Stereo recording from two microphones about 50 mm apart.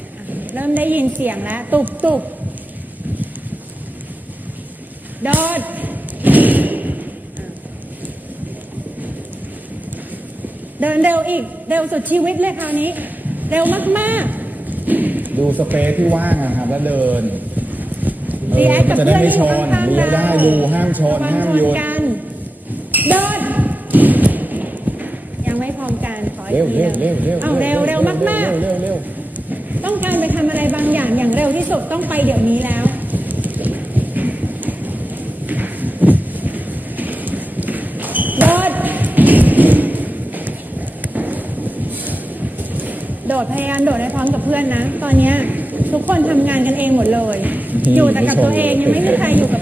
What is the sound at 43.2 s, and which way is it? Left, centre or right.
A woman's voice, right.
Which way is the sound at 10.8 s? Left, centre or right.
Right.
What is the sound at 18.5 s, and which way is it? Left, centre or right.
A woman's voice, right.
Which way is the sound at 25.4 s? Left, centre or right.
Right.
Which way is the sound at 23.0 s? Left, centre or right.
Right.